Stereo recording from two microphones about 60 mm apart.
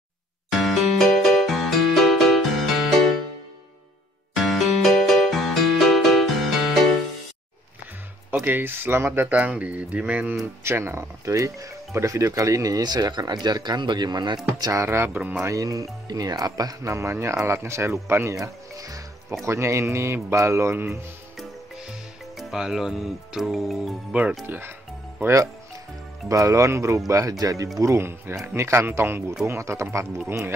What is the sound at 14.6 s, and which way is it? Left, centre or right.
Speech, right.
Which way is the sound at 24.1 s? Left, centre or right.
Right.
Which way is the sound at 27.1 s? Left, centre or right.
Right.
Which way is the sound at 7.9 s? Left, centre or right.
Right.